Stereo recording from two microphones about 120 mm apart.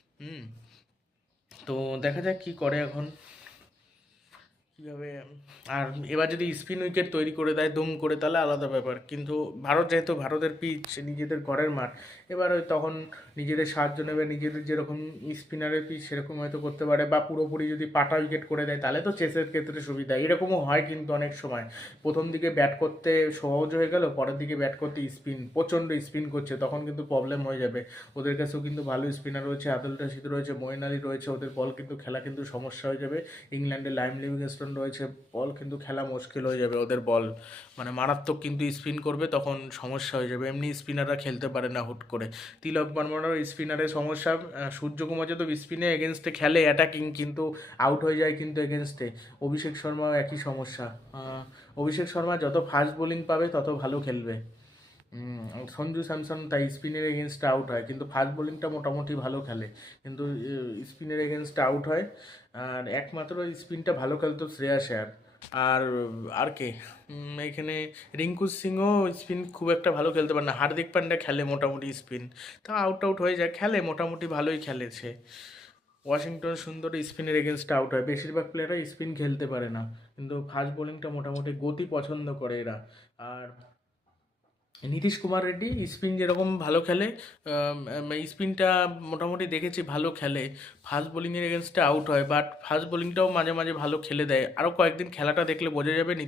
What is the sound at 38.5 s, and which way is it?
Speech, 5° left (ahead or behind).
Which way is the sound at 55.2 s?
35° left (ahead or behind).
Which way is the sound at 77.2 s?
20° left (ahead or behind).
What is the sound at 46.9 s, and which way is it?
Speech, 25° left (ahead or behind).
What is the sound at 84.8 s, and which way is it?
Speech, 40° left (ahead or behind).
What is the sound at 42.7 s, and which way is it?
A man's voice, 10° right (ahead or behind).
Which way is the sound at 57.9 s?
35° left (ahead or behind).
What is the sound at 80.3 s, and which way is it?
Speech, 45° left (ahead or behind).